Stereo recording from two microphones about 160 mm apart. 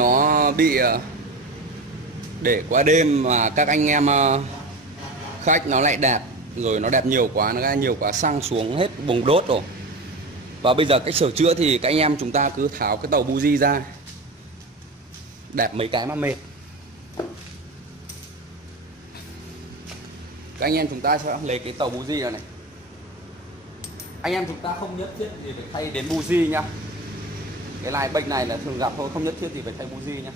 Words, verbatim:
Nó bị để qua đêm mà các anh em khách nó lại đạp, rồi nó đạp nhiều quá, nó ra nhiều quá xăng xuống hết bùng đốt rồi. Và bây giờ cách sửa chữa thì các anh em chúng ta cứ tháo cái tàu buji ra, đạp mấy cái mà mệt. Các anh em chúng ta sẽ lấy cái tàu buji này này. Anh em chúng ta không nhất thiết gì phải thay đến buji nha. Cái này bệnh này là thường gặp thôi, không nhất thiết gì phải thay buji nha.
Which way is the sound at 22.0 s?
20° right (ahead or behind).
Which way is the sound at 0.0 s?
55° right (ahead or behind).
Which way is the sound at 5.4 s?
50° right (ahead or behind).